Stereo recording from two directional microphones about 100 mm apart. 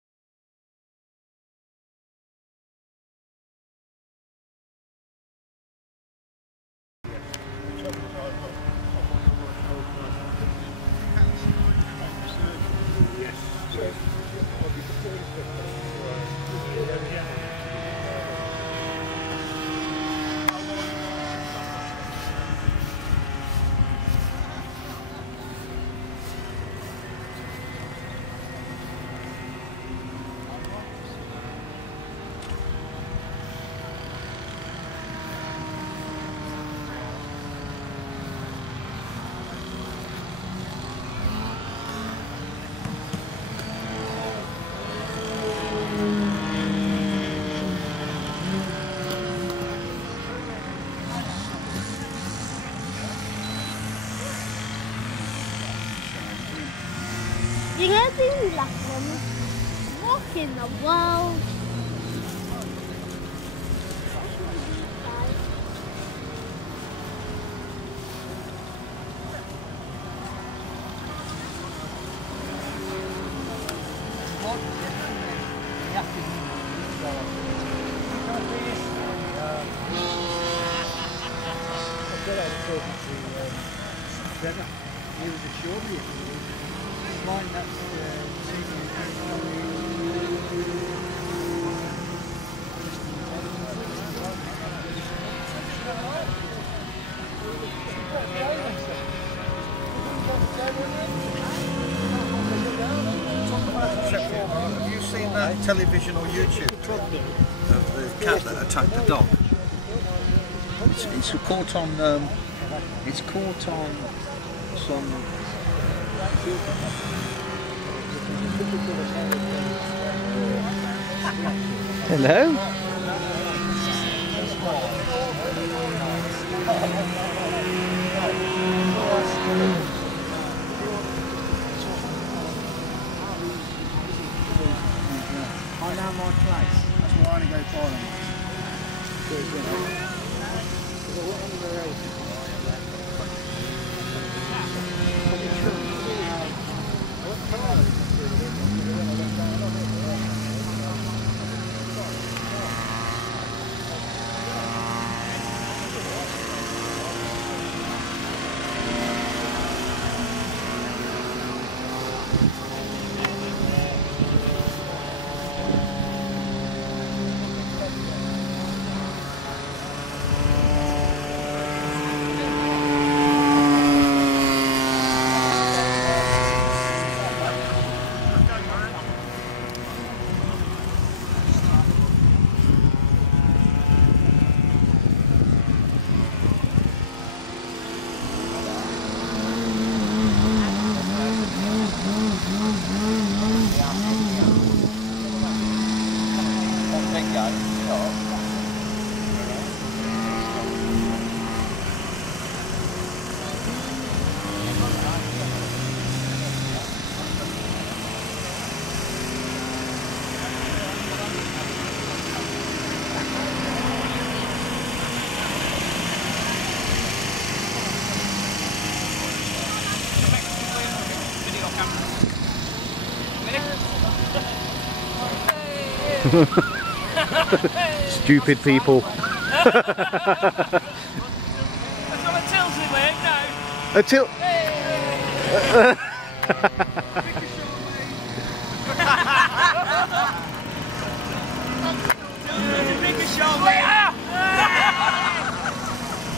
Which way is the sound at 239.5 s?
35° right (ahead or behind).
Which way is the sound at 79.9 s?
70° right (ahead or behind).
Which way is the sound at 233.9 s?
Centre (ahead or behind).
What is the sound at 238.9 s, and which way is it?
Vehicle, centre (ahead or behind).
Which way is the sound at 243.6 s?
30° right (ahead or behind).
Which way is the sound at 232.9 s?
35° left (ahead or behind).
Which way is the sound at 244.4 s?
5° right (ahead or behind).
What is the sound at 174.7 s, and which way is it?
Vehicle, 35° right (ahead or behind).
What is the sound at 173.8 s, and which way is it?
Vehicle, 65° right (ahead or behind).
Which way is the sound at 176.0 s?
Centre (ahead or behind).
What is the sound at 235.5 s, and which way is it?
Speech, centre (ahead or behind).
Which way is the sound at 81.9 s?
Centre (ahead or behind).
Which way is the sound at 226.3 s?
15° right (ahead or behind).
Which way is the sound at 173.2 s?
35° right (ahead or behind).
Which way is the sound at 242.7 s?
45° right (ahead or behind).